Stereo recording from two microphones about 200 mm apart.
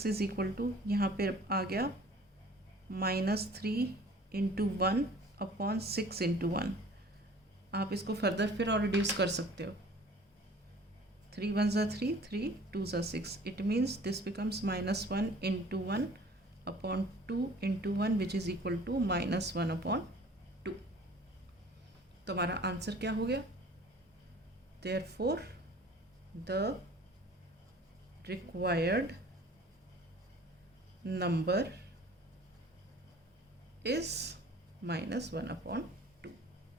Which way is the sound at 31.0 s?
55° right (ahead or behind).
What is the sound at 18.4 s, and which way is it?
Speech, 55° right (ahead or behind).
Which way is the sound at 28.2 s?
55° right (ahead or behind).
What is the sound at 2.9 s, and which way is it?
Speech, 50° right (ahead or behind).